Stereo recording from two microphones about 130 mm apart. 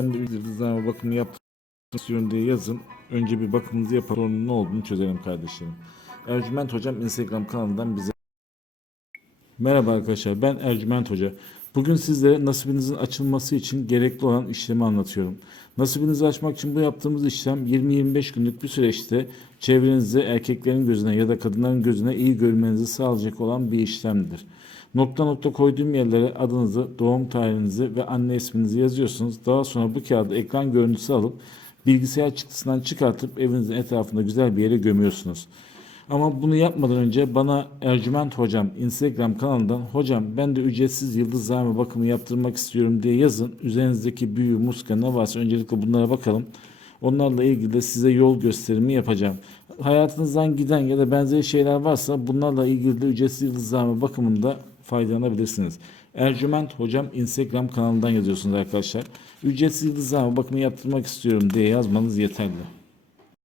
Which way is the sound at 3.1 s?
75° left (ahead or behind).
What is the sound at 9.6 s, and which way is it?
A man's voice, 45° left (ahead or behind).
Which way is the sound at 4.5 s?
40° left (ahead or behind).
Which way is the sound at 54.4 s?
50° left (ahead or behind).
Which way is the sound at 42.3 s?
40° left (ahead or behind).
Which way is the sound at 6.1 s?
30° left (ahead or behind).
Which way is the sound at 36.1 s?
45° left (ahead or behind).